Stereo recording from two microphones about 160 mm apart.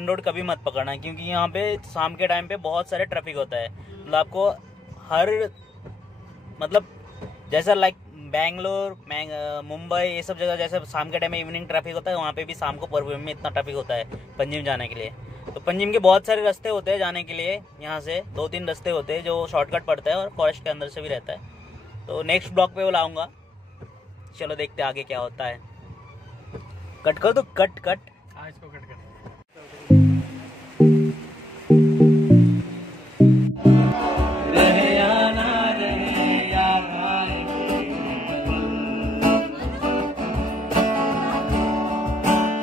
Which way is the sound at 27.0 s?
25° left (ahead or behind).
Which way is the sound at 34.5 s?
40° right (ahead or behind).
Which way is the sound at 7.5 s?
5° left (ahead or behind).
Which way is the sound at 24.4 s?
Centre (ahead or behind).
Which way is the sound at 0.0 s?
Centre (ahead or behind).